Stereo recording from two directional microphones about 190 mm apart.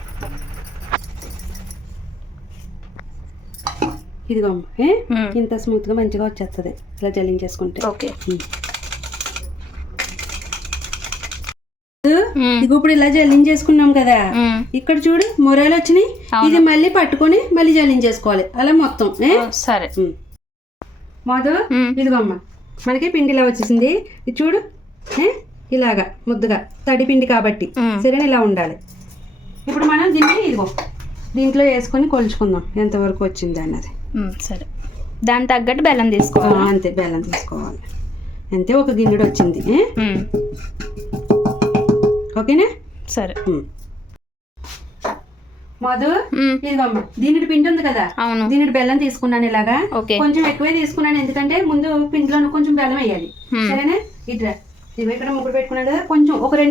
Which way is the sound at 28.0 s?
10° left (ahead or behind).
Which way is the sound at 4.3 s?
35° left (ahead or behind).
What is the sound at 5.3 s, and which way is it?
Speech, 30° left (ahead or behind).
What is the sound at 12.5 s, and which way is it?
A woman's voice, 50° left (ahead or behind).